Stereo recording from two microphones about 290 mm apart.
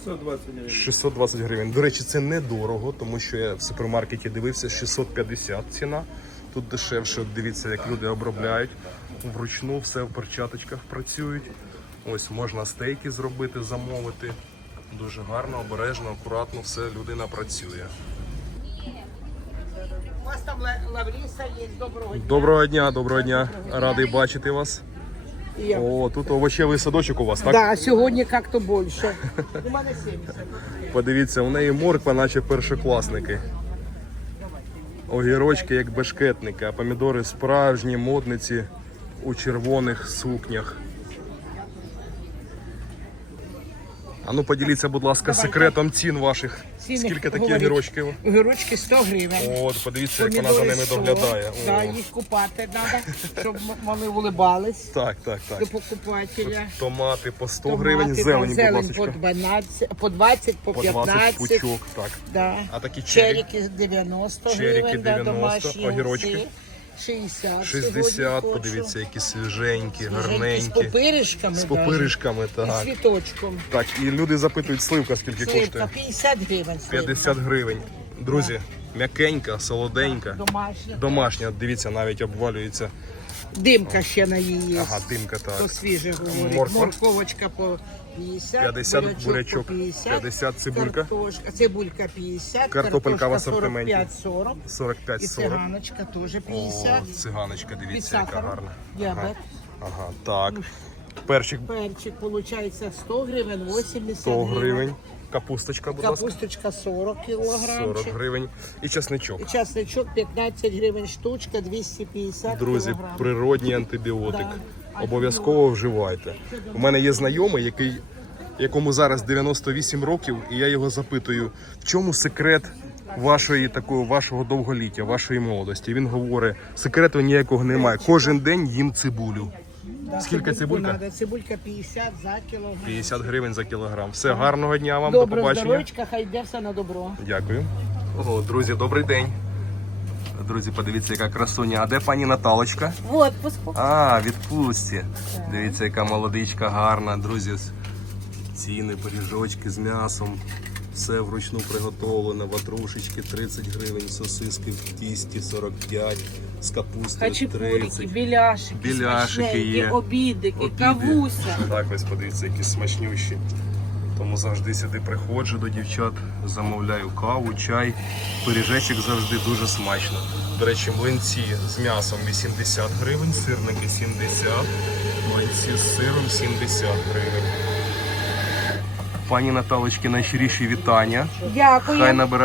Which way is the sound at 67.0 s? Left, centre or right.
Right.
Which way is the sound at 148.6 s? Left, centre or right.
Centre.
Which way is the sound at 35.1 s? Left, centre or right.
Centre.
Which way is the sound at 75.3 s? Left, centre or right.
Right.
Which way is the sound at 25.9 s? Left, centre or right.
Centre.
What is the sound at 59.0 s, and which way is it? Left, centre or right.
Speech, right.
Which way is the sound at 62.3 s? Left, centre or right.
Right.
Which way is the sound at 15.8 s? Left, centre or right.
Centre.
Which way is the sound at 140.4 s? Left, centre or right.
Centre.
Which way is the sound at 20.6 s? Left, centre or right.
Centre.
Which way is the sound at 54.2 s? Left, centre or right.
Centre.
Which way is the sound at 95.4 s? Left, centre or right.
Left.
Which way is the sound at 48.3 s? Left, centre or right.
Right.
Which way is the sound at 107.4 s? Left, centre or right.
Centre.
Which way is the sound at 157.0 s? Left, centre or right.
Right.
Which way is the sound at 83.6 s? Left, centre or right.
Left.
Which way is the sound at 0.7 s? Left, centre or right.
Centre.